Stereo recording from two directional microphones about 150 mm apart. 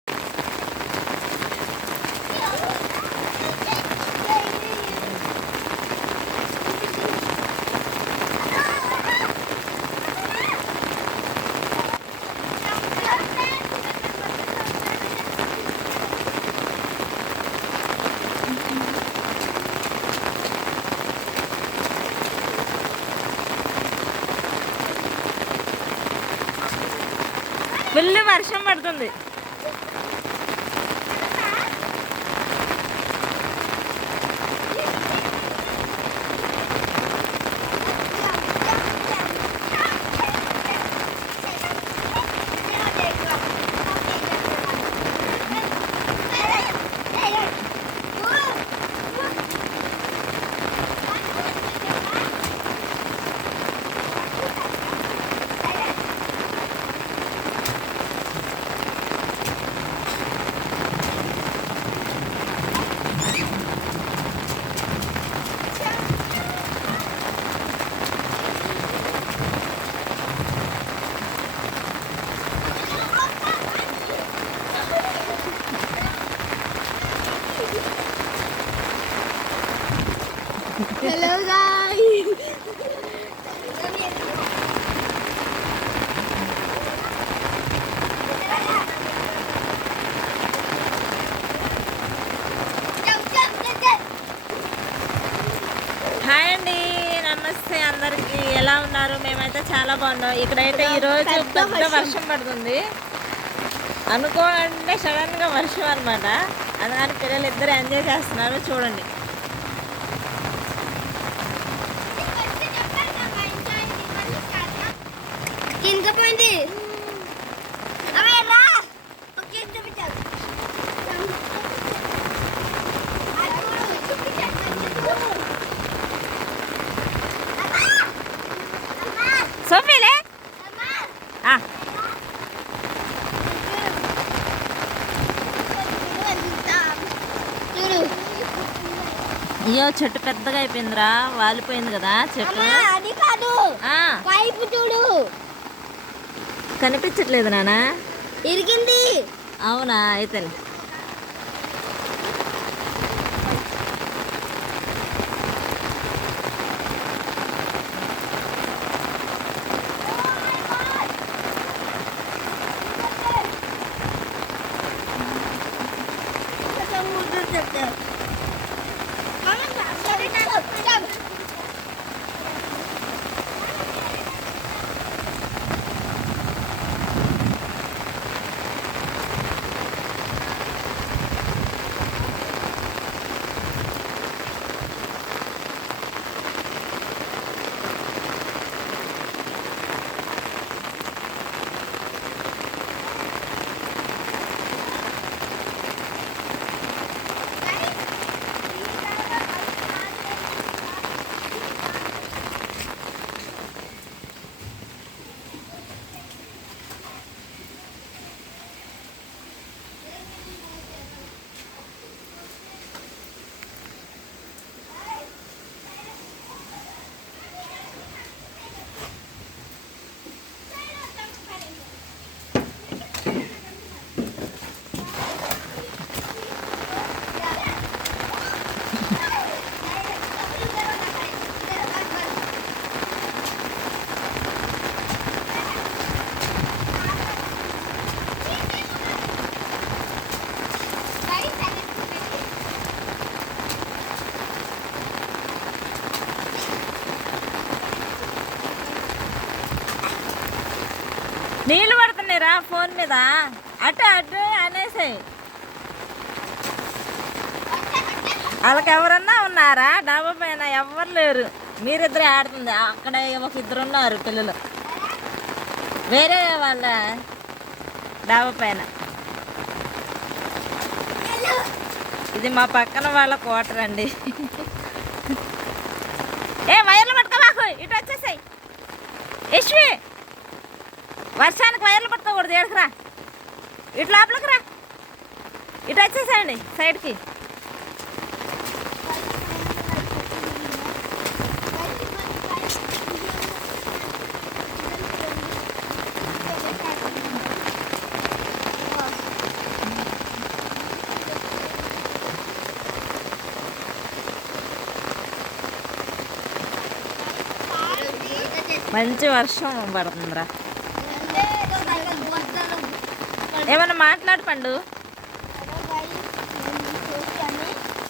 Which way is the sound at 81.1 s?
25° left (ahead or behind).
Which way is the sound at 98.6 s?
Centre (ahead or behind).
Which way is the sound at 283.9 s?
15° left (ahead or behind).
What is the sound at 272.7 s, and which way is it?
Speech, 5° left (ahead or behind).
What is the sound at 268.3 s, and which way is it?
Speech, 5° left (ahead or behind).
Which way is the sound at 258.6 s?
20° left (ahead or behind).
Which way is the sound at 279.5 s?
10° left (ahead or behind).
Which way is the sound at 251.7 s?
15° left (ahead or behind).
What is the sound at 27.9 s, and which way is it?
Speech, 10° left (ahead or behind).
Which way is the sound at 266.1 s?
20° left (ahead or behind).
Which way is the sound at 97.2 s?
5° left (ahead or behind).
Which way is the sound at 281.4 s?
10° left (ahead or behind).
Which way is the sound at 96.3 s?
Centre (ahead or behind).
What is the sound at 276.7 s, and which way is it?
Speech, 10° left (ahead or behind).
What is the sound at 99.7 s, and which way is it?
Speech, 5° right (ahead or behind).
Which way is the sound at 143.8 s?
5° left (ahead or behind).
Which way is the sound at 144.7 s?
40° right (ahead or behind).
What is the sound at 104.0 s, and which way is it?
Speech, 5° right (ahead or behind).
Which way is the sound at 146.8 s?
15° left (ahead or behind).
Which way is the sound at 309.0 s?
10° left (ahead or behind).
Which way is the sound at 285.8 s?
10° left (ahead or behind).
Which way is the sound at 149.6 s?
35° left (ahead or behind).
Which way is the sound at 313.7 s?
15° left (ahead or behind).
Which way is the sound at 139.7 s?
25° left (ahead or behind).